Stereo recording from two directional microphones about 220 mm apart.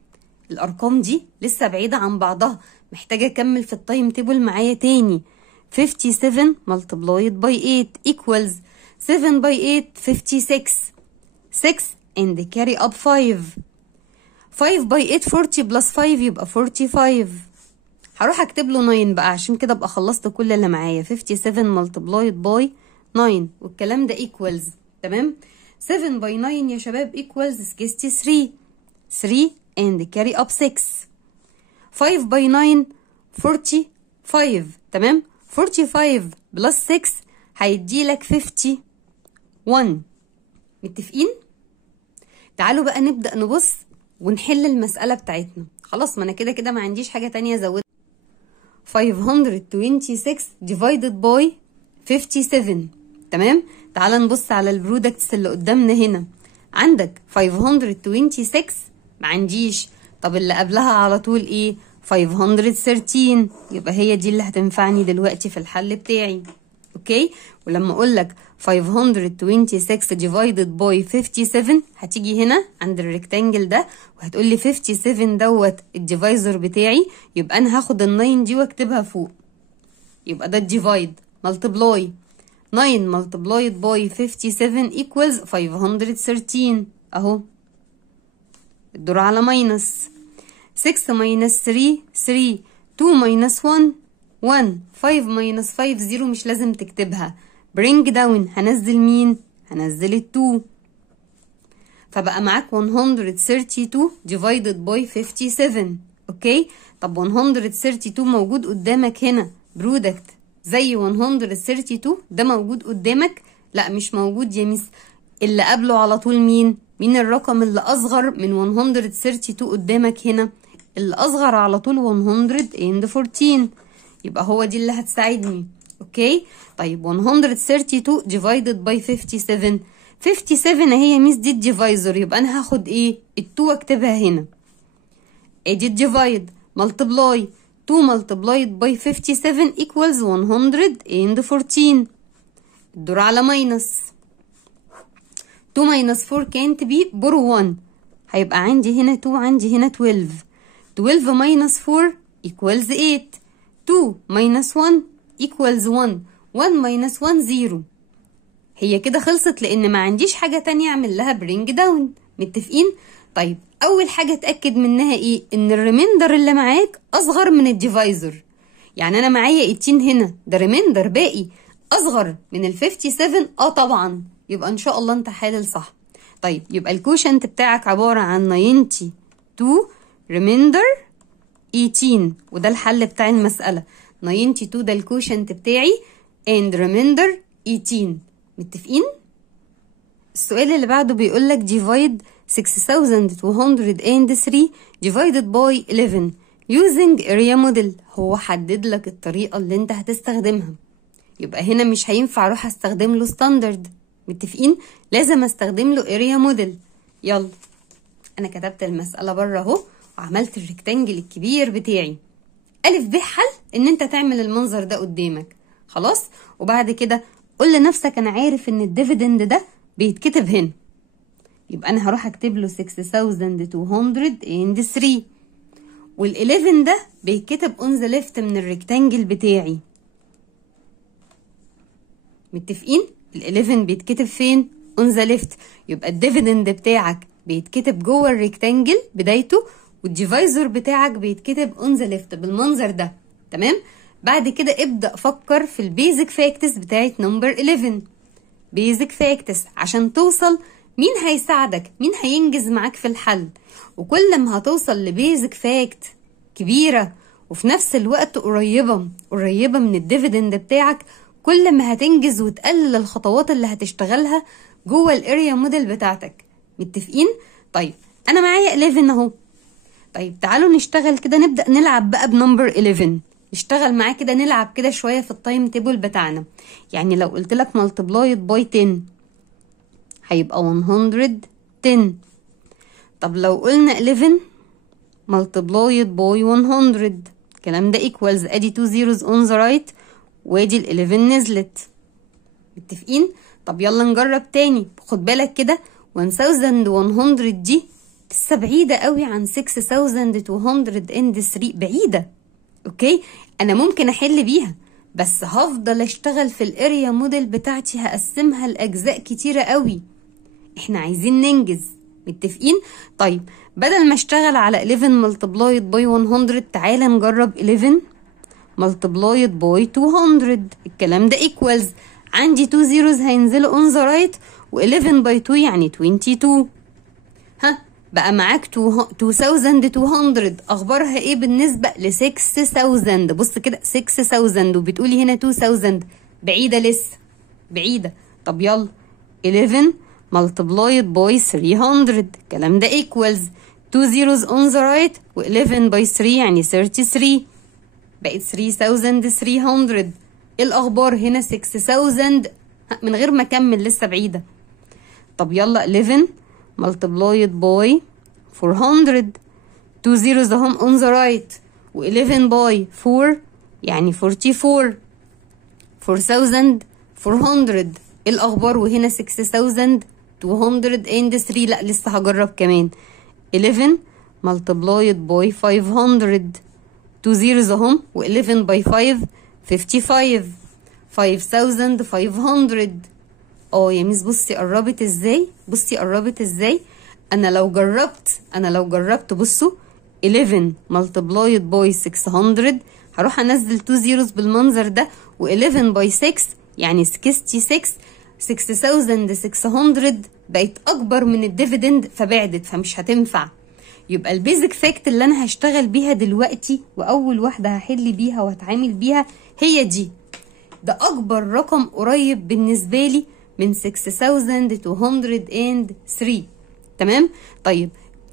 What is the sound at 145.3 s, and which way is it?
A woman's voice, 45° right (ahead or behind).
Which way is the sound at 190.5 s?
50° right (ahead or behind).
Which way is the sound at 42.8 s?
45° right (ahead or behind).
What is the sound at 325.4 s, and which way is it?
A woman's voice, 50° right (ahead or behind).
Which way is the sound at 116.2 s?
45° right (ahead or behind).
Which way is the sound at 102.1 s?
45° right (ahead or behind).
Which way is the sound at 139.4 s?
45° right (ahead or behind).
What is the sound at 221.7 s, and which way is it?
Speech, 50° right (ahead or behind).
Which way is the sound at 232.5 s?
45° right (ahead or behind).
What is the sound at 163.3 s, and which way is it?
A woman's voice, 40° right (ahead or behind).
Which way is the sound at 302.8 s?
45° right (ahead or behind).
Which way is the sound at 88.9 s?
50° right (ahead or behind).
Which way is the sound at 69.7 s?
45° right (ahead or behind).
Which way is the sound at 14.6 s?
50° right (ahead or behind).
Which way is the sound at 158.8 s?
45° right (ahead or behind).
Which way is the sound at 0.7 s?
50° right (ahead or behind).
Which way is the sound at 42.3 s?
45° right (ahead or behind).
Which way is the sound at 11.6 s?
45° right (ahead or behind).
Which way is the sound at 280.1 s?
45° right (ahead or behind).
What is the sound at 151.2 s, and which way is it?
A woman's voice, 45° right (ahead or behind).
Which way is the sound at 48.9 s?
45° right (ahead or behind).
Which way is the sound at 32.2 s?
45° right (ahead or behind).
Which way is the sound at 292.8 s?
45° right (ahead or behind).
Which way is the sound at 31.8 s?
45° right (ahead or behind).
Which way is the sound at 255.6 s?
45° right (ahead or behind).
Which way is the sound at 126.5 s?
45° right (ahead or behind).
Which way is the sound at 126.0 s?
45° right (ahead or behind).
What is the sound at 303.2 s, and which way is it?
A woman's voice, 45° right (ahead or behind).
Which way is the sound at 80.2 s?
50° right (ahead or behind).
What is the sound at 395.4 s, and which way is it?
A woman's voice, 45° right (ahead or behind).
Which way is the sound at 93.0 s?
50° right (ahead or behind).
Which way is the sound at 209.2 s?
45° right (ahead or behind).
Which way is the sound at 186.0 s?
45° right (ahead or behind).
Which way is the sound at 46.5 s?
45° right (ahead or behind).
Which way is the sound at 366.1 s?
45° right (ahead or behind).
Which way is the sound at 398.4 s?
45° right (ahead or behind).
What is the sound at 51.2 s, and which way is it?
A woman's voice, 45° right (ahead or behind).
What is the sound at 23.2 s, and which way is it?
A woman's voice, 50° right (ahead or behind).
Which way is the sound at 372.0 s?
45° right (ahead or behind).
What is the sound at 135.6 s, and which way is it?
A woman's voice, 45° right (ahead or behind).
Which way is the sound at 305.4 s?
45° right (ahead or behind).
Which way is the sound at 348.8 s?
45° right (ahead or behind).